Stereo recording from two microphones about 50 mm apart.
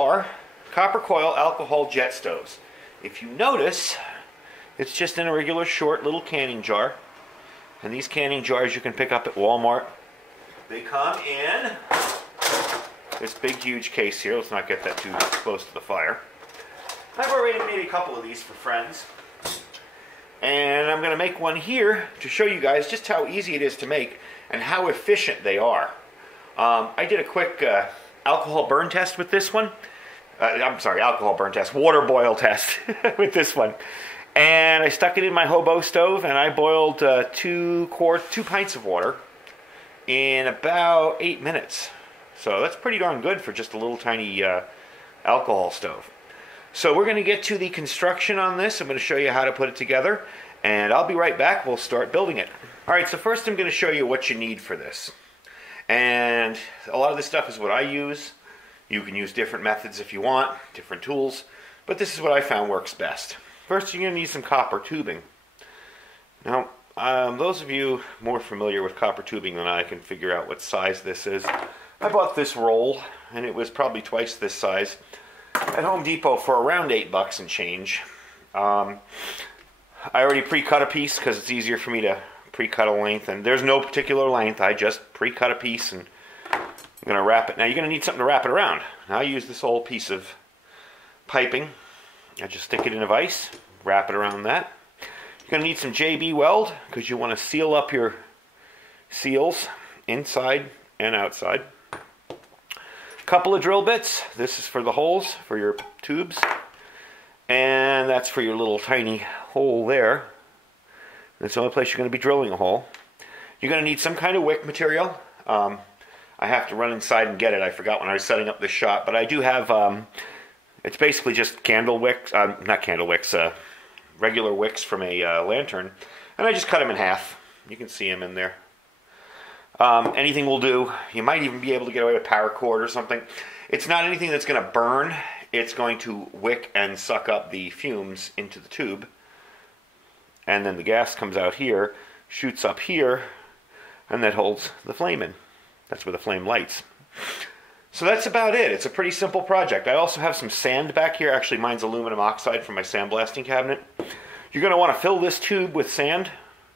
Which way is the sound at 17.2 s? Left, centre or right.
Right.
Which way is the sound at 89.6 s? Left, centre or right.
Centre.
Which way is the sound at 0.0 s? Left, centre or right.
Centre.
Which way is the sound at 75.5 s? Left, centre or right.
Right.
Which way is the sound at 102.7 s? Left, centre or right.
Right.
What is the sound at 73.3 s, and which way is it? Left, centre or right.
Speech, centre.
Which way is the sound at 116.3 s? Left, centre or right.
Right.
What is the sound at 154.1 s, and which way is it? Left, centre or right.
Speech, right.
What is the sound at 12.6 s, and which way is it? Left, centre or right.
Speech, right.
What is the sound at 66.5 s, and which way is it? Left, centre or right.
Speech, centre.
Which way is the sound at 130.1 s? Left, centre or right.
Right.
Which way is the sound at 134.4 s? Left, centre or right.
Centre.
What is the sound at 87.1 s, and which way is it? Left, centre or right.
Speech, right.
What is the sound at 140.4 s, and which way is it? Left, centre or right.
Speech, right.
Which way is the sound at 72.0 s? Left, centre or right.
Right.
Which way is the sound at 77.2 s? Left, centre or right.
Centre.